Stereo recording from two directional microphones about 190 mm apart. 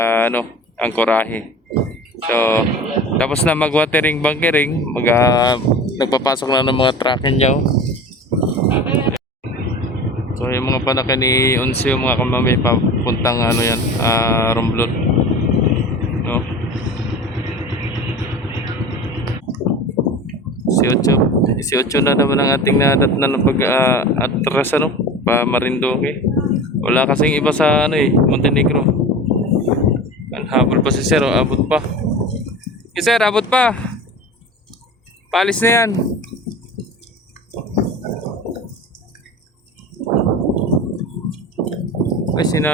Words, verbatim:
uh, ano, angkorahe. So, tapos na mag-watering bunkering, mag, uh, nagpapasok na ng mga tracking nyo. So, yung mga panaka ni Unsyo, mga kamami, papuntang ano yan, uh, Romblon. No? Si Ocho, si Ocho na naman ang ating nadat na ng pag-atras, uh, ano, pa Marinduque. Wala kasing iba sa ano eh, Montenegro. Ang habol pa si Sir, oh, abot pa. Si Sir, abot pa. Palis na yan. Ay, sina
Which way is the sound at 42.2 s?
20° left (ahead or behind).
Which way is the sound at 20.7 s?
15° left (ahead or behind).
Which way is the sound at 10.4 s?
15° left (ahead or behind).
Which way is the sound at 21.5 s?
15° left (ahead or behind).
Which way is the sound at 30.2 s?
Centre (ahead or behind).